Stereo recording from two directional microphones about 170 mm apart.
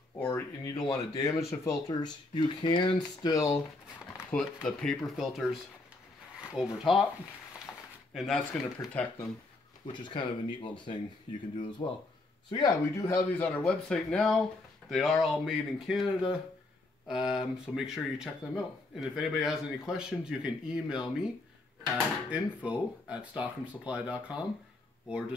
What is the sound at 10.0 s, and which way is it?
Speech, 30° left (ahead or behind).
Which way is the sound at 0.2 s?
15° left (ahead or behind).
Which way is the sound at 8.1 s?
Centre (ahead or behind).